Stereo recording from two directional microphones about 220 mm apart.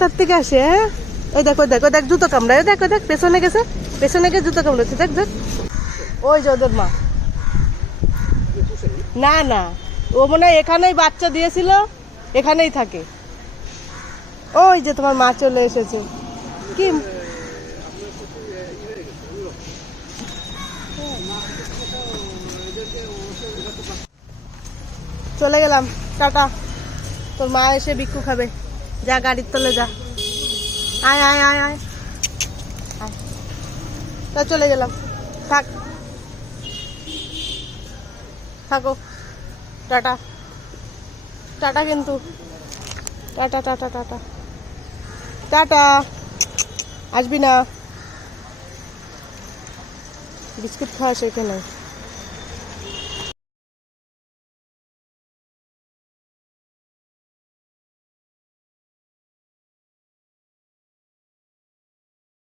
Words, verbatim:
তার থেকে আসে। হ্যাঁ এই দেখো দেখো দেখ জুতো কামড়ায়, দেখো দেখ পেছনে গেছে, পেছনে গিয়ে জুতো কামড়াচ্ছে, দেখ দেখ ওই যে ওদের মা। না না ও মনে হয় এখানেই বাচ্চা দিয়েছিল, এখানেই থাকে। ওই যে তোমার মা চলে এসেছে। কি চলে গেলাম, টাটা। তোর মা এসে ভিক্ষু খাবে, যা গাড়ির তলে যা। আয় আয় আয় আয় তা চলে গেলাম, থাক থাকো, টাটা টাটা, কিন্তু টাটা টাটা টাটা টাটা, আসবি না। বিস্কুট খাওয়া সেখানে।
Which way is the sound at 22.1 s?
15° left (ahead or behind).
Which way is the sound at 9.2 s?
30° left (ahead or behind).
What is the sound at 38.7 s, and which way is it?
Speech, 15° left (ahead or behind).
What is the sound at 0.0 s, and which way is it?
Speech, 15° left (ahead or behind).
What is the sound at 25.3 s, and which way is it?
A woman's voice, 15° left (ahead or behind).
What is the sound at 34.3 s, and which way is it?
Speech, 25° left (ahead or behind).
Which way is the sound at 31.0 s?
10° left (ahead or behind).